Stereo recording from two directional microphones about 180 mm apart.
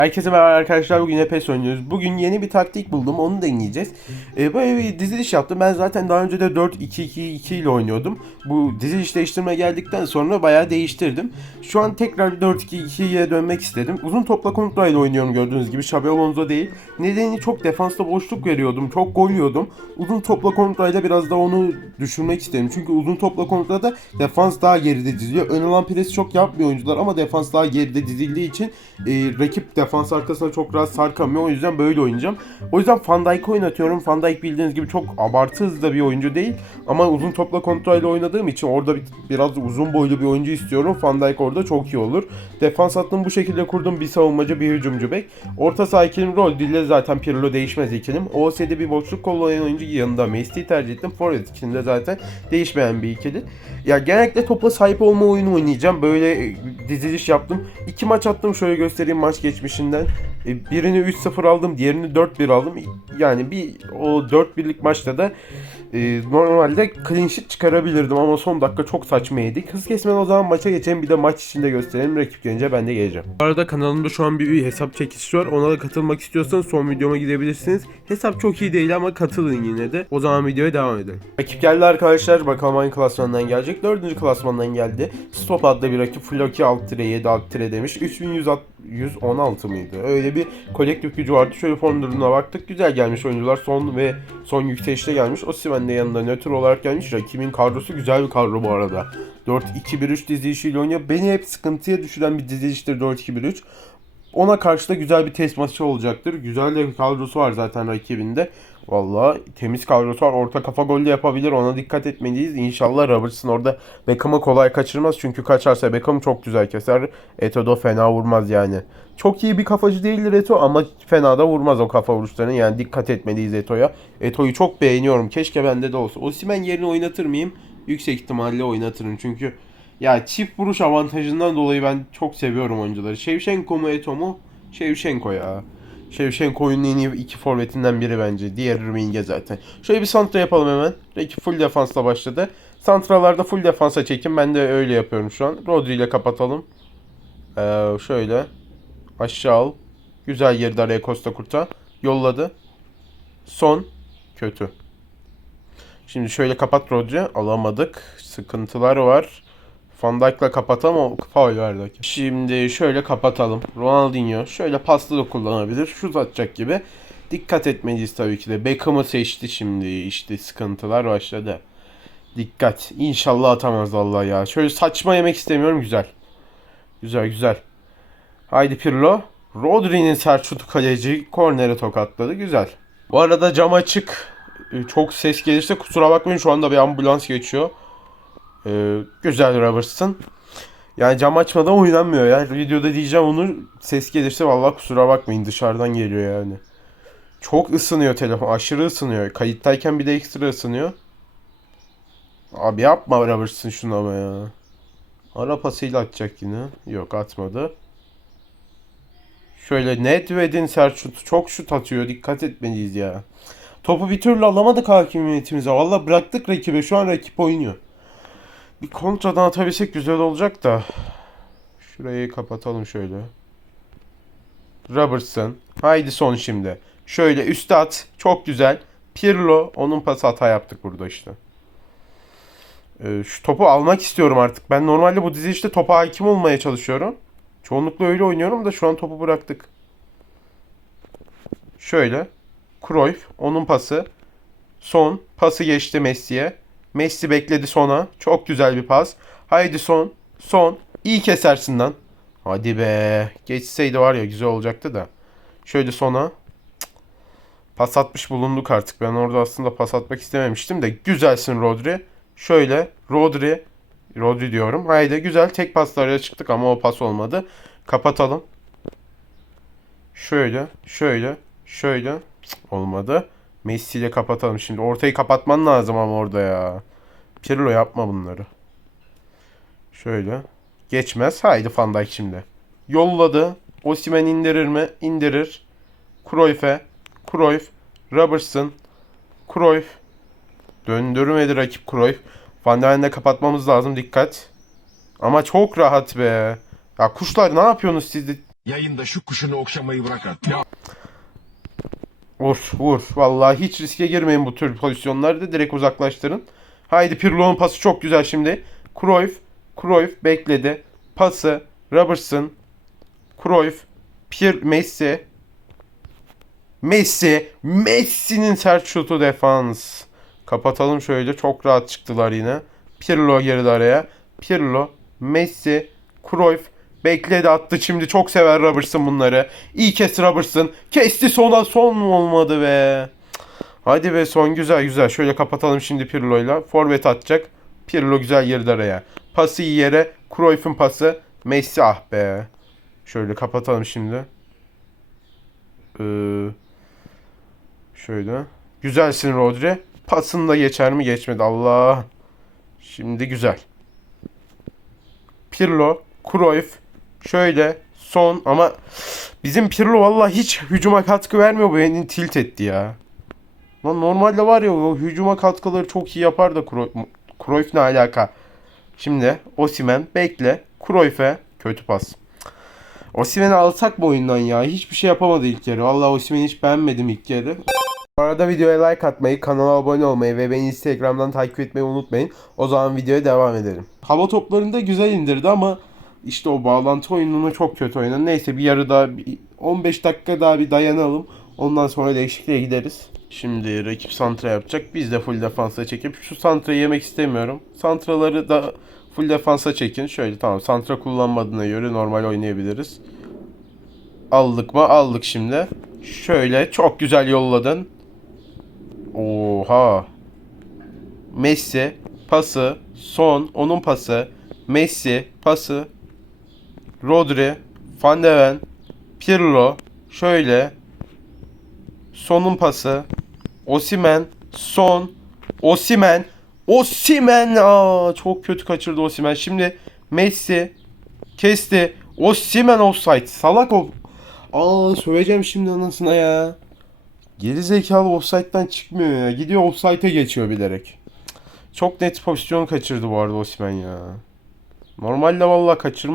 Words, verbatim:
Herkese merhaba arkadaşlar, bugün PES oynuyoruz. Bugün yeni bir taktik buldum, onu deneyeceğiz. Ee, böyle bir diziliş yaptım. Ben zaten daha önce de dört iki iki iki ile oynuyordum. Bu diziliş değiştirmeye geldikten sonra bayağı değiştirdim. Şu an tekrar dört iki ikiye dönmek istedim. Uzun topla kontra ile oynuyorum gördüğünüz gibi. Xabi Alonso değil. Nedeni çok defansta boşluk veriyordum. Çok gol yiyordum. Uzun topla kontra ile biraz da onu düşürmek istedim. Çünkü uzun topla kontrada defans daha geride diziliyor. Ön alan presi çok yapmıyor oyuncular ama defans daha geride dizildiği için e, rakip defans arkasına çok rahat sarkamıyor. O yüzden böyle oynayacağım. O yüzden Van Dijk'ı oynatıyorum. Van Dijk bildiğiniz gibi çok abartı hızlı bir oyuncu değil. Ama uzun topla kontra ile oynadığım için orada bir, biraz uzun boylu bir oyuncu istiyorum. Van Dijk orada çok iyi olur. Defans hattını bu şekilde kurdum. Bir savunmacı, bir hücumcu bek. Orta saha ikilim rol dille zaten Pirlo değişmez ikilim. O S'de bir boşluk kollayan oyuncu yanında Messi'yi tercih ettim. Forvet ikilinde zaten değişmeyen bir ikili. Ya genellikle topa sahip olma oyunu oynayacağım. Böyle diziliş yaptım. İki maç attım. Şöyle göstereyim maç geçmişinden. Birini üç sıfır aldım, diğerini dört bir aldım. Yani bir o dört birlik maçta da e, normalde clean sheet çıkarabilirdim ama son dakika çok saçma yedik. Hız kesmeden o zaman maça geçelim, bir de maç içinde gösterelim. Rakip gelince ben de geleceğim. Bu arada kanalımda şu an bir hesap çekişi var. Ona da katılmak istiyorsanız son videoma gidebilirsiniz. Hesap çok iyi değil ama katılın yine de. O zaman videoya devam edelim. Rakip geldi arkadaşlar. Bakalım hangi klasmandan gelecek. dördüncü klasmandan geldi. Stop adlı bir rakip. Floki alt yedi alt demiş. üç bin yüz on altı mıydı? Öyle bir kolektif gücü vardı. Şöyle form durumuna baktık. Güzel gelmiş oyuncular. Son ve son yükselişte gelmiş. Osimhen de yanında nötr olarak gelmiş. Rakibin kadrosu güzel bir kadro bu arada. dört iki bir üç dizilişiyle oynuyor. Beni hep sıkıntıya düşüren bir diziliştir dört iki bir üç. Ona karşı da güzel bir test maçı olacaktır. Güzel de bir kadrosu var zaten rakibinde. Vallahi temiz kadrosu var. Orta kafa golü yapabilir. Ona dikkat etmeliyiz. İnşallah Robertson orada Beckham'ı kolay kaçırmaz. Çünkü kaçarsa Beckham çok güzel keser. Eto'o da fena vurmaz yani. Çok iyi bir kafacı değildir Eto'o ama fena da vurmaz o kafa vuruşlarını. Yani dikkat etmeliyiz Eto'ya. Eto'yu çok beğeniyorum. Keşke bende de olsa. Osimhen yerini oynatır mıyım? Yüksek ihtimalle oynatırım. Çünkü ya çift vuruş avantajından dolayı ben çok seviyorum oyuncuları. Shevchenko mu Eto'o mu? Shevchenko ya. Shevchenko'nun en iyi iki forvetinden biri bence. Diğer Rüminge zaten. Şöyle bir santra yapalım hemen. Rakip full defansla başladı. Santralarda full defansa çekin. Ben de öyle yapıyorum şu an. Rodri ile kapatalım. Ee, şöyle. Aşağı al. Güzel girdi araya Costa Curta. Yolladı. Son. Kötü. Şimdi şöyle kapat Rodri. Alamadık. Sıkıntılar var. Van Dijk'la kapatalım ama faul verdi. Şimdi şöyle kapatalım. Ronaldinho şöyle paslı da kullanabilir. Şut atacak gibi. Dikkat etmeliyiz tabii ki de. Beckham'ı seçti şimdi. İşte sıkıntılar başladı. Dikkat. İnşallah atamaz vallahi ya. Şöyle saçma yemek istemiyorum. Güzel. Güzel güzel. Haydi Pirlo. Rodri'nin sert şutu kaleci. Kornere tokatladı. Güzel. Bu arada cam açık. Çok ses gelirse kusura bakmayın. Şu anda bir ambulans geçiyor. Ee, güzel Robertson. Yani cam açmadan oynanmıyor ya. Videoda diyeceğim onu, ses gelirse vallahi kusura bakmayın, dışarıdan geliyor yani. Çok ısınıyor telefon. Aşırı ısınıyor. Kayıttayken bir de ekstra ısınıyor. Abi yapma Robertson şunu ama ya. Ara pasıyla atacak yine. Yok, atmadı. Şöyle Nedved'in sert şutu. Çok şut atıyor. Dikkat etmeliyiz ya. Topu bir türlü alamadık hakimiyetimize. Vallahi bıraktık rakibe. Şu an rakip oynuyor. Bir kontradan atabilsek güzel olacak da. Şurayı kapatalım şöyle. Robertson. Haydi son şimdi. Şöyle üste at. Çok güzel. Pirlo. Onun pası hata yaptık burada işte. Ee, şu topu almak istiyorum artık. Ben normalde bu dizilişte topa hakim olmaya çalışıyorum. Çoğunlukla öyle oynuyorum da şu an topu bıraktık. Şöyle. Cruyff. Onun pası. Son. Pası geçti Messi'ye. Messi bekledi Son'a. Çok güzel bir pas. Haydi Son. Son. İyi kesersin lan. Hadi be. Geçseydi var ya güzel olacaktı da. Şöyle Son'a. Pas atmış bulunduk artık. Ben orada aslında pas atmak istememiştim de. Güzelsin Rodri. Şöyle. Rodri. Rodri diyorum. Haydi güzel. Tek paslarla çıktık ama o pas olmadı. Kapatalım. Şöyle. Şöyle. Şöyle. Olmadı. Messi ile kapatalım. Şimdi ortayı kapatman lazım ama orada ya. Pirlo yapma bunları. Şöyle. Geçmez. Haydi Van Dijk şimdi. Yolladı. Osimhen indirir mi? İndirir. Cruyff'e. Cruyff. Robertson. Cruyff. Döndürmedi rakip Cruyff. Van Dijk'le de kapatmamız lazım. Dikkat. Ama çok rahat be. Ya kuşlar ne yapıyorsunuz siz de? Yayında şu kuşunu okşamayı bırak artık. Ya. Vur vur. Vallahi hiç riske girmeyin bu tür pozisyonlarda. Direkt uzaklaştırın. Haydi Pirlo'nun pası çok güzel şimdi. Cruyff. Cruyff bekledi. Pası. Robertson. Cruyff. Pir Messi. Messi. Messi'nin sert şutu defans. Kapatalım şöyle. Çok rahat çıktılar yine. Pirlo geride araya. Pirlo. Messi. Cruyff. Bekledi attı şimdi. Çok sever Robertson bunları. İyi kesti Robertson. Kesti Son'a. Son olmadı be. Hadi be Son güzel güzel. Şöyle kapatalım şimdi Pirlo'yla. Forvet atacak. Pirlo güzel geride araya. Pası iyi yere. Cruyff'un pası. Messi ah be. Şöyle kapatalım şimdi. Ee, şöyle. Güzelsin Rodri. Pasında geçer mi? Geçmedi. Allah. Şimdi güzel. Pirlo. Cruyff. Şöyle. Son ama bizim Pirlo vallahi hiç hücuma katkı vermiyor. Bu beni tilt etti ya. Lan normalde var ya o hücuma katkıları çok iyi yapar da Cruyff, Cruyff ne alaka? Şimdi Osimhen bekle. Cruyff'e kötü pas. Osimhen'i alsak mı oyundan ya? Hiçbir şey yapamadı ilk yarı. Vallahi Osimhen'i hiç beğenmedim ilk yarı. Bu arada videoya like atmayı, kanala abone olmayı ve beni Instagram'dan takip etmeyi unutmayın. O zaman videoya devam edelim. Hava toplarında güzel indirdi ama işte o bağlantı oyununu çok kötü oynadı. Neyse bir yarı daha on beş dakika daha bir dayanalım. Ondan sonra değişikliğe gideriz. Şimdi rakip santra yapacak. Biz de full defansa çekip şu santrayı yemek istemiyorum. Santraları da full defansa çekin. Şöyle tamam santra kullanmadığına göre normal oynayabiliriz. Aldık mı? Aldık şimdi. Şöyle çok güzel yolladın. Oha. Messi pası. Son. Onun pası. Messi pası. Rodri. Van de Ven. Pirlo. Şöyle. Sonun pası. Osimhen. Son. Osimhen. Osimhen. Aa, çok kötü kaçırdı Osimhen. Şimdi Messi. Kesti. Osimhen offside. Salak o. Aa söyleyeceğim şimdi anasına ya. Geri zekalı offside'den çıkmıyor ya. Gidiyor offside'e geçiyor bilerek. Çok net pozisyon kaçırdı bu arada Osimhen ya. Normalde vallahi kaçırma.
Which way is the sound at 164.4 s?
5° right (ahead or behind).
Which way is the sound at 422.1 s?
Centre (ahead or behind).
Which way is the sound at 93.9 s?
10° right (ahead or behind).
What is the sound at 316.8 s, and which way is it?
Speech, centre (ahead or behind).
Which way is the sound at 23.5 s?
20° right (ahead or behind).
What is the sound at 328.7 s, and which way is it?
Speech, centre (ahead or behind).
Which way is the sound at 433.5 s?
15° right (ahead or behind).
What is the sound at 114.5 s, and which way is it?
Speech, 5° right (ahead or behind).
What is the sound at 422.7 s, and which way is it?
Speech, centre (ahead or behind).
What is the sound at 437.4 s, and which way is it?
Speech, 5° right (ahead or behind).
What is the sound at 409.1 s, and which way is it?
Speech, centre (ahead or behind).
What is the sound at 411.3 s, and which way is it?
Speech, centre (ahead or behind).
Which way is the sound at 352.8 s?
Centre (ahead or behind).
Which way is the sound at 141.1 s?
5° right (ahead or behind).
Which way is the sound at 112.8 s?
Centre (ahead or behind).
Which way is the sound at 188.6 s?
5° right (ahead or behind).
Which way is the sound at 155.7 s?
Centre (ahead or behind).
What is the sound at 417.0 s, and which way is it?
Speech, centre (ahead or behind).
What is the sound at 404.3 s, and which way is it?
Speech, centre (ahead or behind).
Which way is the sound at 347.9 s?
5° right (ahead or behind).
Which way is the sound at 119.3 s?
10° right (ahead or behind).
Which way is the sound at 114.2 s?
15° left (ahead or behind).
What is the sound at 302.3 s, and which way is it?
Speech, 10° right (ahead or behind).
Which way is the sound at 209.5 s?
5° right (ahead or behind).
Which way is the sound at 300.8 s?
5° right (ahead or behind).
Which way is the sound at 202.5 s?
5° right (ahead or behind).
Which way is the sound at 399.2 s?
5° right (ahead or behind).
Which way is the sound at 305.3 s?
Centre (ahead or behind).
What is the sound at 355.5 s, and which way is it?
Speech, 5° right (ahead or behind).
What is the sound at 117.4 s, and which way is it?
Speech, centre (ahead or behind).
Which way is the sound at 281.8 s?
5° right (ahead or behind).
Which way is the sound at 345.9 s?
5° right (ahead or behind).